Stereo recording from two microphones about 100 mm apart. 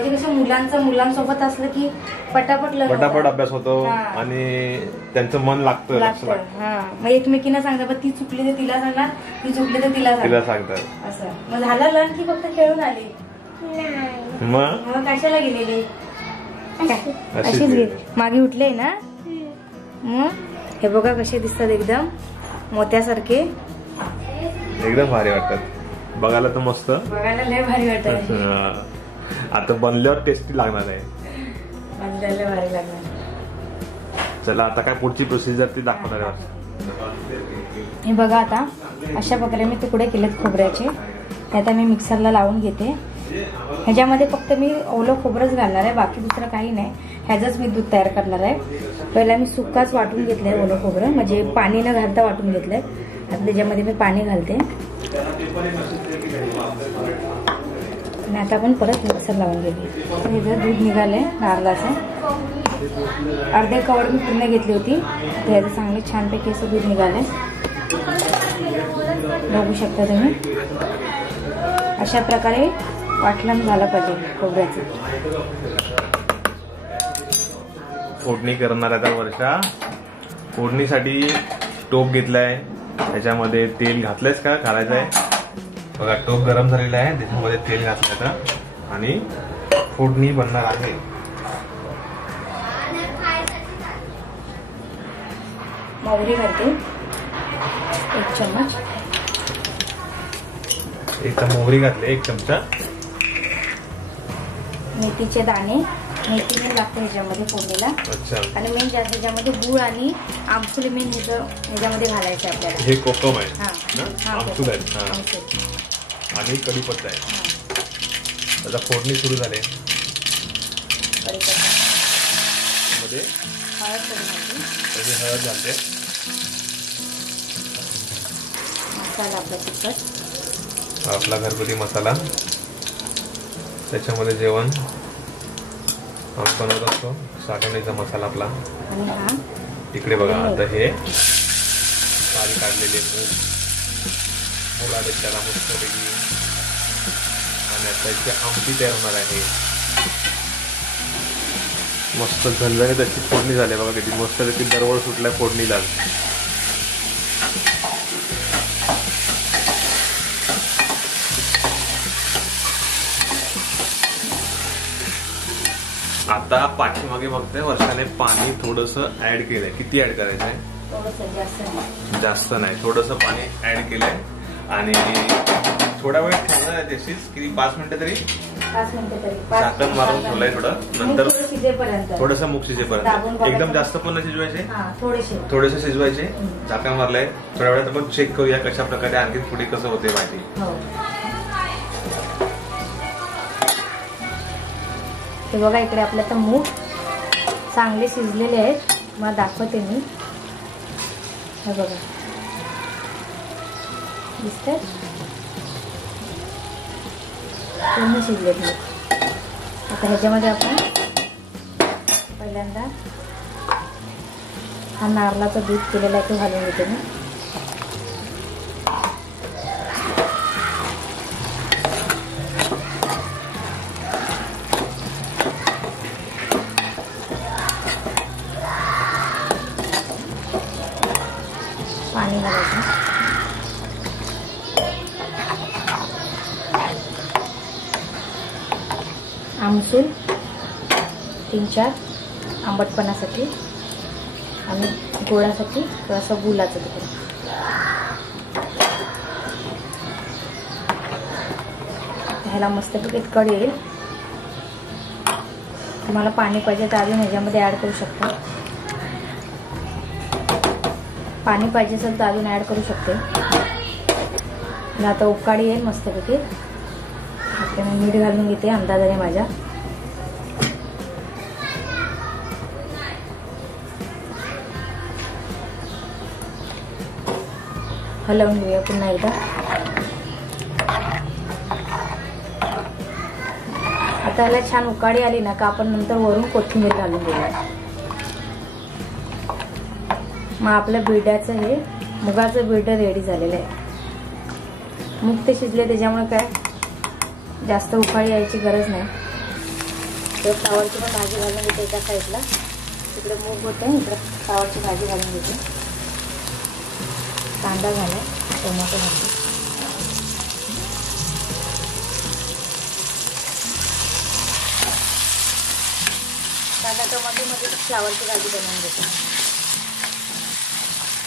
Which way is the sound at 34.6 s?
40° right (ahead or behind).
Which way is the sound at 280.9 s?
15° right (ahead or behind).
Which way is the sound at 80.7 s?
20° right (ahead or behind).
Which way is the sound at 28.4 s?
40° right (ahead or behind).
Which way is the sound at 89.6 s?
15° right (ahead or behind).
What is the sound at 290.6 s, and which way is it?
A woman's voice, 15° right (ahead or behind).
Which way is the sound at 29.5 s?
25° right (ahead or behind).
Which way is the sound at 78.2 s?
20° right (ahead or behind).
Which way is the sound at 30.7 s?
35° right (ahead or behind).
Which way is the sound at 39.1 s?
15° right (ahead or behind).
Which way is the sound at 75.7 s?
20° left (ahead or behind).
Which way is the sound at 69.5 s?
15° right (ahead or behind).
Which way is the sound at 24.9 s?
20° right (ahead or behind).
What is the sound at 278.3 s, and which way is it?
A child's voice, 20° right (ahead or behind).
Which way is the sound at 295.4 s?
20° right (ahead or behind).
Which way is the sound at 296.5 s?
15° right (ahead or behind).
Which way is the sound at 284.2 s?
15° right (ahead or behind).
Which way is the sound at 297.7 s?
15° right (ahead or behind).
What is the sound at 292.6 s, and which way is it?
Speech, 25° right (ahead or behind).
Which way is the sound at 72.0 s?
20° right (ahead or behind).